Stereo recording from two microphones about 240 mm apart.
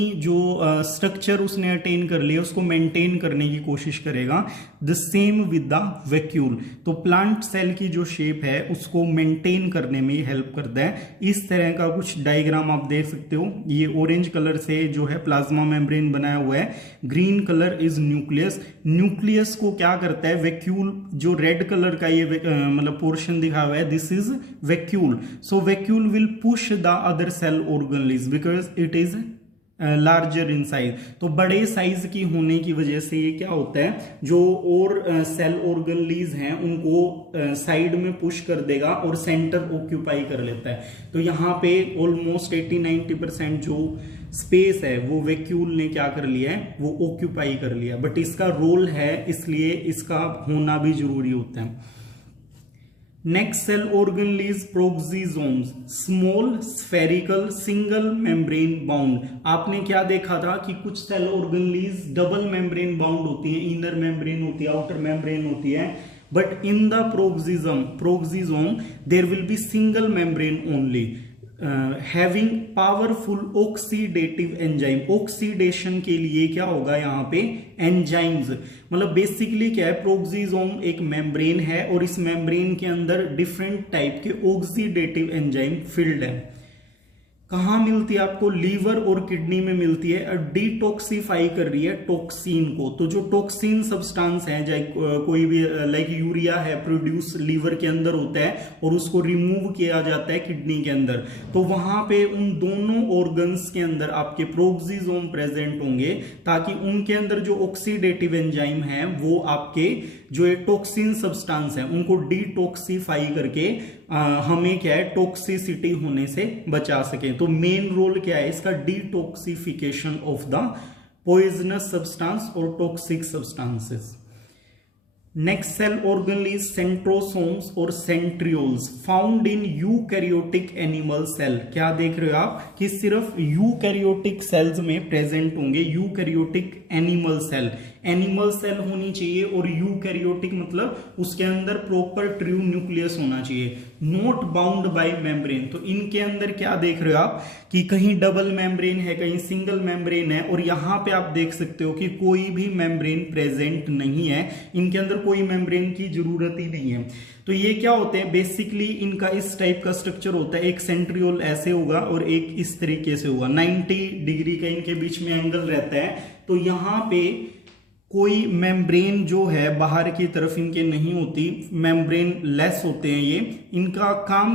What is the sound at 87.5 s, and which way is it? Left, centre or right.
A man's voice, right.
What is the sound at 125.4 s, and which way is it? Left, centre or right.
Speech, right.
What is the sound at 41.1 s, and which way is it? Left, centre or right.
A man's voice, right.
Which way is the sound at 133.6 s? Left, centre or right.
Right.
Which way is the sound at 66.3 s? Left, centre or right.
Right.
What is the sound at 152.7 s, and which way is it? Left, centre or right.
Speech, right.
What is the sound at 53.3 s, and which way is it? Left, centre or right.
Speech, right.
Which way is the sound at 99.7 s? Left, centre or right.
Right.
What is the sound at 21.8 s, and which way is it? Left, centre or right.
A man's voice, right.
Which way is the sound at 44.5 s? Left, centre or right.
Right.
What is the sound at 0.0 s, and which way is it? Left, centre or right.
A man's voice, right.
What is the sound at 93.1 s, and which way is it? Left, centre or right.
A man's voice, right.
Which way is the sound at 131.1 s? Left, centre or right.
Right.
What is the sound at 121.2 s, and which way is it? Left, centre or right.
Speech, right.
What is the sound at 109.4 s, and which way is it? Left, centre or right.
Speech, right.